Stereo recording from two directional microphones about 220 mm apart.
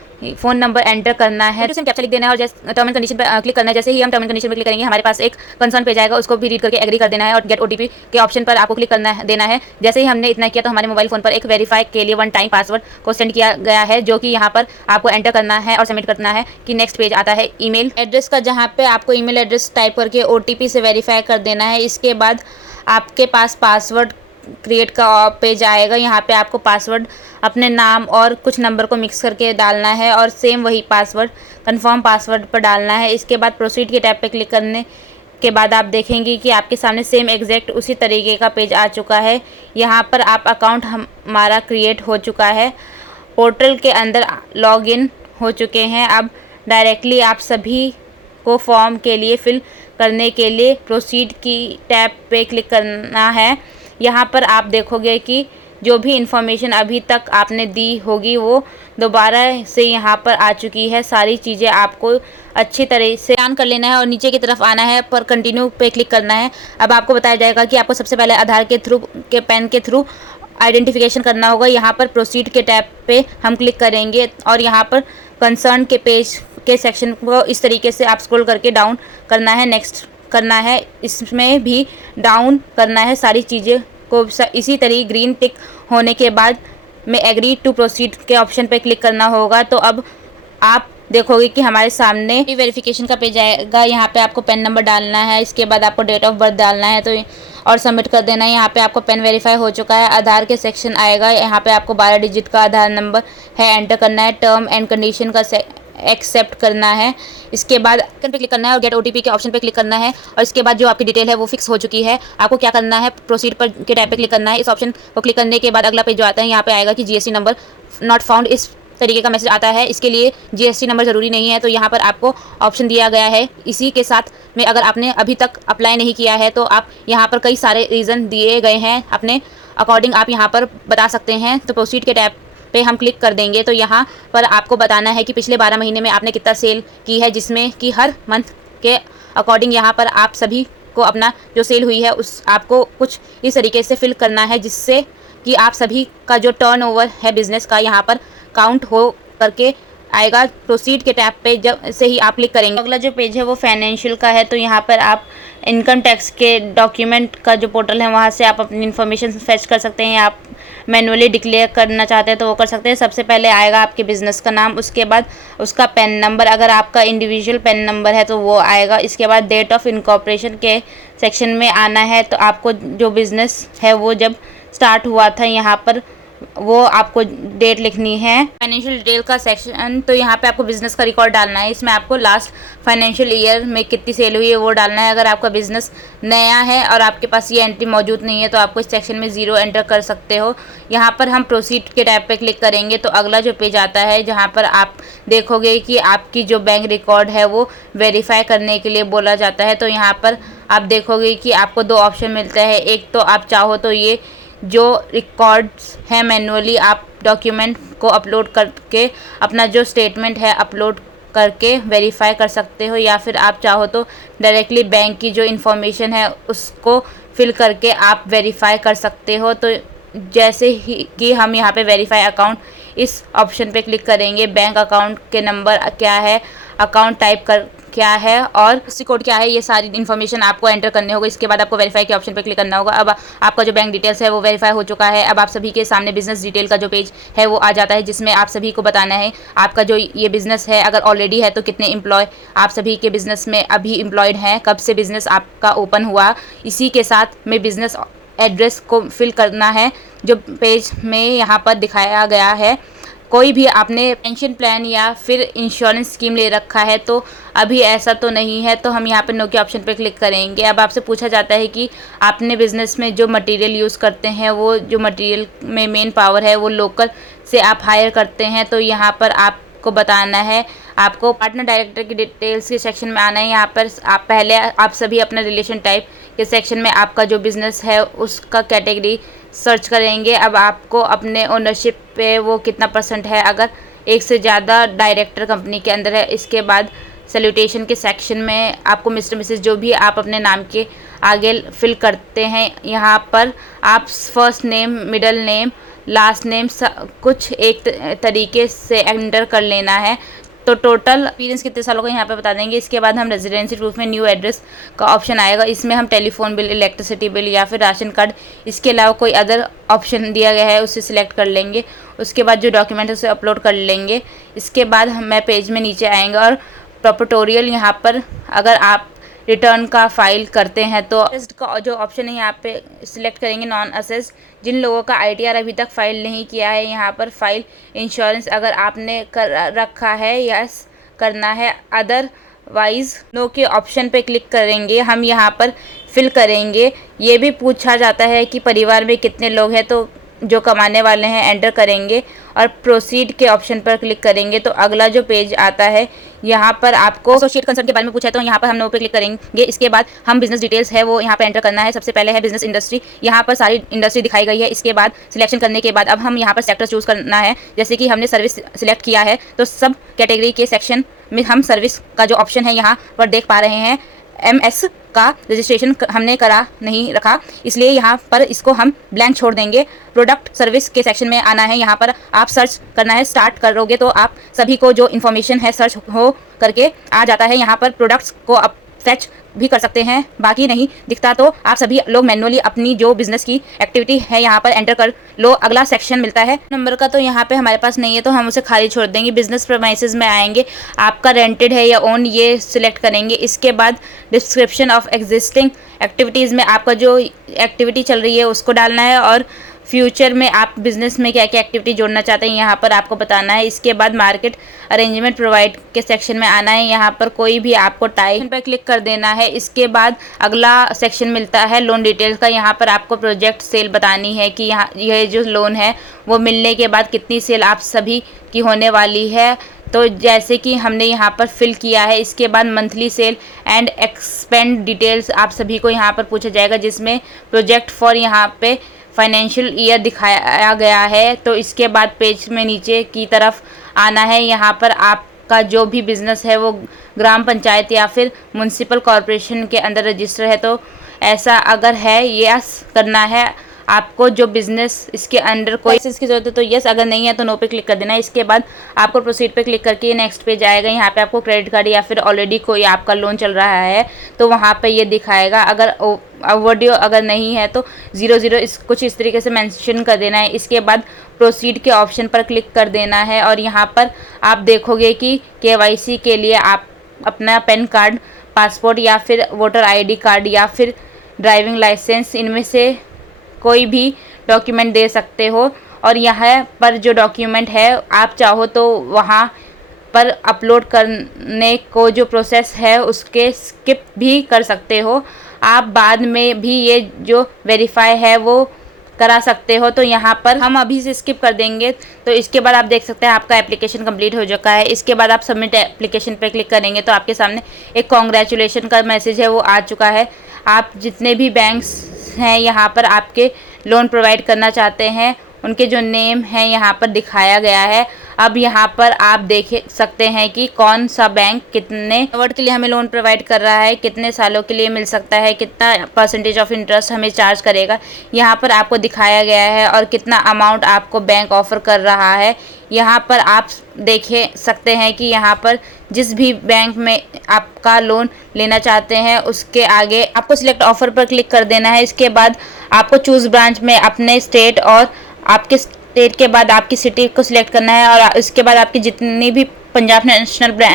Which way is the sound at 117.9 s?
15° right (ahead or behind).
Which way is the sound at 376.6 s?
15° right (ahead or behind).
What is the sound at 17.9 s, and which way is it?
A woman's voice, 20° right (ahead or behind).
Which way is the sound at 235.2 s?
15° right (ahead or behind).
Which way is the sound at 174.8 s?
5° right (ahead or behind).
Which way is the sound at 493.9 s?
10° right (ahead or behind).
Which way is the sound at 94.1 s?
20° right (ahead or behind).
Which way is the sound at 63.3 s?
25° right (ahead or behind).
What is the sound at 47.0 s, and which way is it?
A woman's voice, 15° right (ahead or behind).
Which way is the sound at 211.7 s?
10° right (ahead or behind).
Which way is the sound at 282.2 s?
10° right (ahead or behind).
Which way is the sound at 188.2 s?
15° right (ahead or behind).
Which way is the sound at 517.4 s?
10° right (ahead or behind).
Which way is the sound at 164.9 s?
10° right (ahead or behind).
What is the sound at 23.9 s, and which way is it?
A woman's voice, 15° right (ahead or behind).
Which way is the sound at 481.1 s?
Centre (ahead or behind).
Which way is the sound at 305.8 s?
10° right (ahead or behind).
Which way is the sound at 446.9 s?
10° right (ahead or behind).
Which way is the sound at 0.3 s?
10° right (ahead or behind).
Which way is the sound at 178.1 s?
10° right (ahead or behind).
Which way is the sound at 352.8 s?
10° right (ahead or behind).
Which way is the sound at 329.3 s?
10° right (ahead or behind).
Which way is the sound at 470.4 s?
10° right (ahead or behind).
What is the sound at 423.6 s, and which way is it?
A woman's voice, 10° right (ahead or behind).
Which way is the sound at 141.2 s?
15° right (ahead or behind).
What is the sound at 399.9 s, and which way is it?
A woman's voice, 5° right (ahead or behind).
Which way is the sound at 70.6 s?
15° right (ahead or behind).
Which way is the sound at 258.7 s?
10° right (ahead or behind).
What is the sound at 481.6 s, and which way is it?
A woman's voice, 10° right (ahead or behind).